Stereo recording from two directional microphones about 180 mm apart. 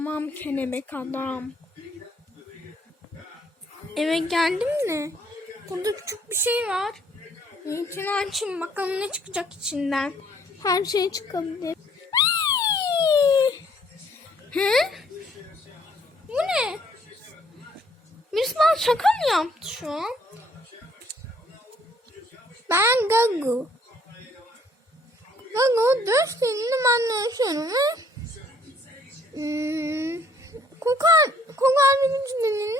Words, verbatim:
Tamam kelebek adam. Eve geldim de burada küçük bir şey var. İçini açayım bakalım ne çıkacak içinden. Her şey çıkabilir. He? Bu ne? Birisi bana şaka mı yaptı şu an? Ben Gagu. Gagu dört seninle ben yaşıyorum ve hmm, kokar, kokar benim için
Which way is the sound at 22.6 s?
15° right (ahead or behind).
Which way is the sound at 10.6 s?
20° left (ahead or behind).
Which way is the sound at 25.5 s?
15° right (ahead or behind).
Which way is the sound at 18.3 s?
Centre (ahead or behind).